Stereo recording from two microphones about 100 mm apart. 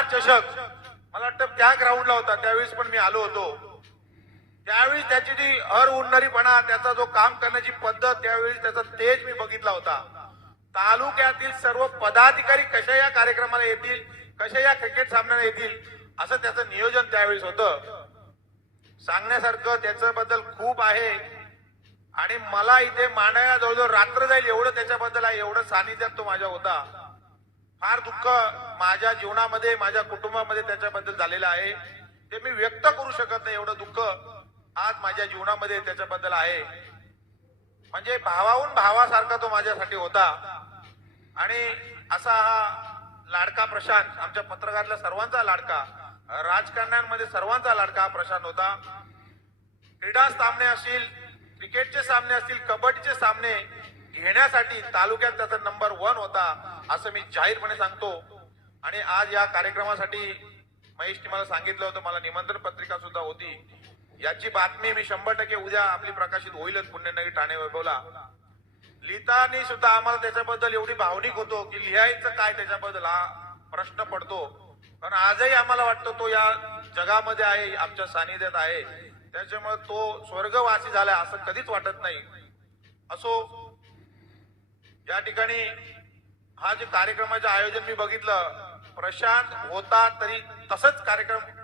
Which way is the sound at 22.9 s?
50° right (ahead or behind).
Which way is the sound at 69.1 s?
50° right (ahead or behind).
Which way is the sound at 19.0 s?
50° right (ahead or behind).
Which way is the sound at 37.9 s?
50° right (ahead or behind).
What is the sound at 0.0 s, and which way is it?
A man's voice, 50° right (ahead or behind).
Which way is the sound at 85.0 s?
55° right (ahead or behind).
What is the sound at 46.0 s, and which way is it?
A man's voice, 50° right (ahead or behind).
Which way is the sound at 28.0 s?
50° right (ahead or behind).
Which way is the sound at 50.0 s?
50° right (ahead or behind).